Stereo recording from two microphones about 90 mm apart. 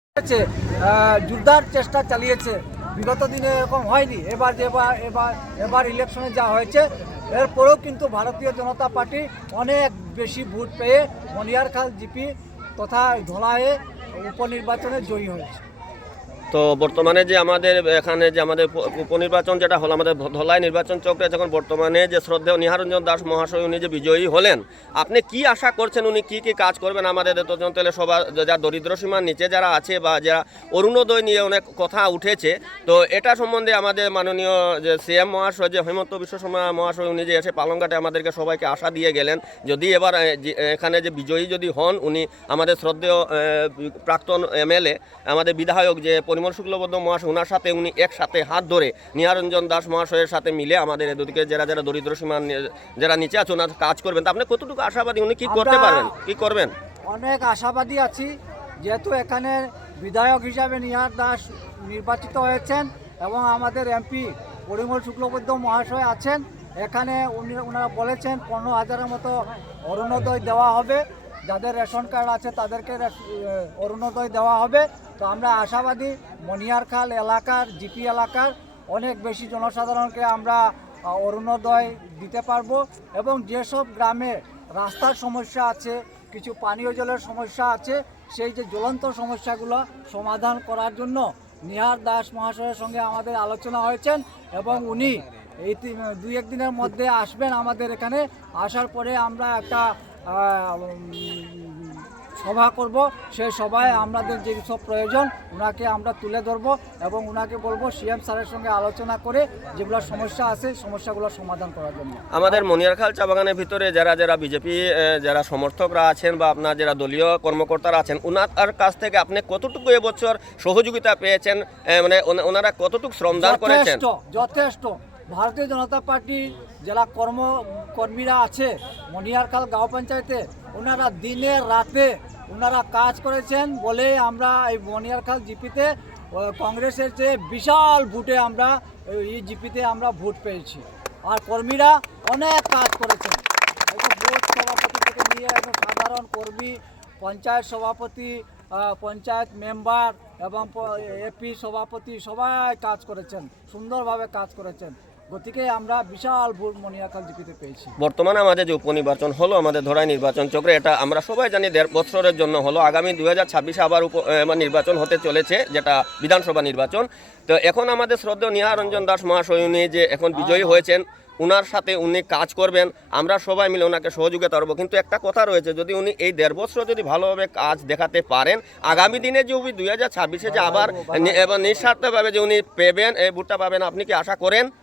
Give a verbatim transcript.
জোরদার চেষ্টা চালিয়েছে। বিগত দিনে এরকম হয়নি। এবার এবার এবার এবার ইলেকশনে যা হয়েছে এরপরেও কিন্তু ভারতীয় জনতা পার্টি অনেক বেশি ভোট পেয়ে মনিয়ারখাল জিপি তথা ধলাইয়ে উপনির্বাচনে জয়ী হয়েছে। তো বর্তমানে যে আমাদের এখানে যে আমাদের উপনির্বাচন যেটা হলো আমাদের ধলাই নির্বাচন চক্রে, যখন বর্তমানে যে শ্রদ্ধেয় নিহারঞ্জন দাস মহাশয় উনি যে বিজয়ী হলেন, আপনি কি আশা করছেন উনি কি কি কাজ করবেন আমাদের এত অঞ্চলে সবার যা দরিদ্র সীমার নিচে যারা আছে বা যারা অরুণোদয় নিয়ে অনেক কথা উঠেছে, তো এটা সম্বন্ধে আমাদের মাননীয় যে সিএম মহাশয় যে হেমন্ত বিশ্ব শর্মা মহাশয় উনি যে এসে পালংঘাটে আমাদেরকে সবাইকে আশা দিয়ে গেলেন যদি এবার এখানে যে বিজয়ী যদি হন উনি আমাদের শ্রদ্ধেয় প্রাক্তন এমএলএ আমাদের বিধায়ক যে পরিমল শুক্লবৈদ্য মহাশয় ওনার সাথে উনি একসাথে হাত ধরে নিহারঞ্জন দাস মহাশয়ের সাথে মিলে আমাদের এদিকে যারা যারা দরিদ্র সীমার যারা নিচে আছে ওনার কাজ করবেন। তা আপনি কতটুকু আশাবাদী উনি কি করতে পারবেন, কি করবেন? অনেক আশাবাদী আছি, যেহেতু এখানে বিধায়ক হিসাবে নিহার দাস নির্বাচিত হয়েছেন এবং আমাদের এমপি পরিমল শুক্লবৈদ্য মহাশয় আছেন এখানে। উনি ওনারা বলেছেন পনেরো হাজারের মতো অরুণোদয় দেওয়া হবে, যাদের রেশন কার্ড আছে তাদেরকে অরুণোদয় দেওয়া হবে। তো আমরা আশাবাদী মনিয়ারখাল এলাকার জিপি এলাকার অনেক বেশি জনসাধারণকে আমরা অরুণোদয় দিতে পারবো এবং যেসব গ্রামে রাস্তার সমস্যা আছে, কিছু পানীয় জলের সমস্যা আছে, সেই যে জ্বলন্ত সমস্যাগুলো সমাধান করার জন্য নিহার দাস মহাশয়ের সঙ্গে আমাদের আলোচনা হয়েছেন এবং উনি এই দুই একদিনের মধ্যে আসবেন আমাদের এখানে। আসার পরে আমরা একটা সভা করব, সেই সভায় আমাদের যে সব প্রয়োজন ওনাকে আমরা তুলে ধরব এবং ওনাকে বলবো সিএম স্যারের সঙ্গে আলোচনা করে যেগুলো সমস্যা আছে সমস্যাগুলো সমাধান করার জন্য। আমাদের মনিয়ারখাল চা বাগানের ভিতরে যারা যারা বিজেপি যারা সমর্থকরা আছেন বা আপনার যারা দলীয় কর্মকর্তারা আছেন ওনার কাছ থেকে আপনি কতটুকু এবছর সহযোগিতা পেয়েছেন, মানে ওনারা কতটুকু শ্রমদান করেছেন? যথেষ্ট। ভারতীয় জনতা পার্টির যারা কর্ম কর্মীরা আছে মনিয়ারখাল গাঁও পঞ্চায়েতে ওনারা দিনে রাতে ওনারা কাজ করেছেন বলে আমরা এই মনিয়ারখাল জিপিতে কংগ্রেসের চেয়ে বিশাল ভোটে আমরা এই জিপিতে আমরা ভোট পেয়েছি। আর কর্মীরা অনেক কাজ করেছেন, বুথ সভাপতি থেকে নিয়ে একদম সাধারণ কর্মী, পঞ্চায়েত সভাপতি, পঞ্চায়েত মেম্বার এবং এপি সভাপতি সবাই কাজ করেছেন, সুন্দরভাবে কাজ করেছেন। গতিকে আমরা বিশাল ভোট মনিয়ারখাল জিপিতে পেয়েছি। বর্তমানে আমাদের যে উপনির্বাচন হলো আমাদের ধরাই নির্বাচন চক্রে, এটা আমরা সবাই জানি দেড় বছরের জন্য হলো। আগামী দুই হাজার ছাব্বিশে আবার উপ নির্বাচন হতে চলেছে, যেটা বিধানসভা নির্বাচন। তো এখন আমাদের শ্রদ্ধেয় নিহারঞ্জন দাস মহাশয় উনি যে এখন বিজয়ী হয়েছেন ওনার সাথে উনি কাজ করবেন, আমরা সবাই মিলে ওনাকে সহযোগিতা করবো। কিন্তু একটা কথা রয়েছে, যদি উনি এই দেড় বছর যদি ভালোভাবে কাজ দেখাতে পারেন আগামী দিনে যে দুই হাজার ছাব্বিশে যে আবার নিঃস্বার্থভাবে যে উনি পেবেন এই ভোটটা পাবেন, আপনি কি আশা করেন?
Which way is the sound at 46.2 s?
5° right (ahead or behind).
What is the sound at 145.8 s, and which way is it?
Speech, 35° right (ahead or behind).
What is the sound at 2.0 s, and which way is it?
Speech, 35° right (ahead or behind).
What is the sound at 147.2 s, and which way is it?
Speech, 60° right (ahead or behind).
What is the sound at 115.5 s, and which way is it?
Speech, 10° right (ahead or behind).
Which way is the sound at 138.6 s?
85° right.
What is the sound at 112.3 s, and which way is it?
Speech, 10° right (ahead or behind).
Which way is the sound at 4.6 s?
50° right (ahead or behind).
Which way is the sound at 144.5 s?
40° right (ahead or behind).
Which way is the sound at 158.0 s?
10° right (ahead or behind).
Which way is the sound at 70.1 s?
45° right (ahead or behind).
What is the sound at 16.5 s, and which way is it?
Speech, 15° right (ahead or behind).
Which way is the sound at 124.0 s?
65° right (ahead or behind).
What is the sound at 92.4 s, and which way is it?
Speech, 70° right (ahead or behind).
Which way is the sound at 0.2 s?
55° right (ahead or behind).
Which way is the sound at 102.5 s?
65° right (ahead or behind).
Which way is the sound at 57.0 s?
50° right (ahead or behind).